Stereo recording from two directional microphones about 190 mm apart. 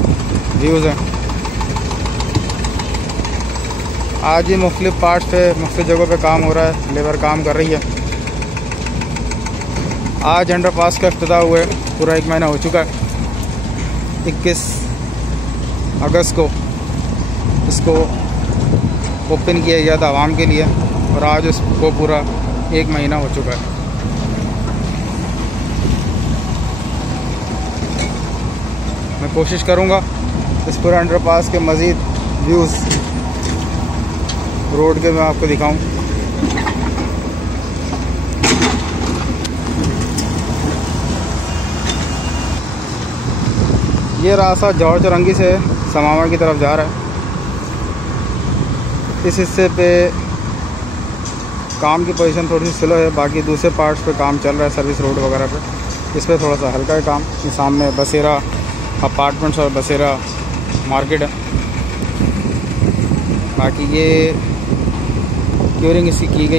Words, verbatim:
Views हैं। आज ही मुख्तलिफ पार्ट्स पे मुख्तलिफ जगहों पे काम हो रहा है, लेबर काम कर रही है। आज अंडरपास का इफ्तिताह हुए पूरा एक महीना हो चुका है। इक्कीस अगस्त को इसको ओपन किया गया था आवाम के लिए और आज उसको पूरा एक महीना हो चुका है। मैं कोशिश करूँगा इस पूरे अंडरपास के मज़ीद व्यूज़ रोड के मैं आपको दिखाऊं। ये रास्ता जौहर चौरंगी से समावा की तरफ जा रहा है। इस हिस्से पे काम की पोजीशन थोड़ी सी स्लो है, बाकी दूसरे पार्ट्स पे काम चल रहा है, सर्विस रोड वगैरह पे। इस पर थोड़ा सा हल्का है काम। ये सामने बसेरा अपार्टमेंट्स और बसेरा मार्केट है। बाकी ये क्यूरिंग इसकी की गई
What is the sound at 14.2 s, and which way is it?
Speech, 10° right (ahead or behind).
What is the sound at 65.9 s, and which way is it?
Speech, 5° right (ahead or behind).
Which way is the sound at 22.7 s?
5° right (ahead or behind).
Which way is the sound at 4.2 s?
Centre (ahead or behind).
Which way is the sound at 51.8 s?
Centre (ahead or behind).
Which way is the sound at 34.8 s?
15° right (ahead or behind).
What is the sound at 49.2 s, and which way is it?
Speech, 5° right (ahead or behind).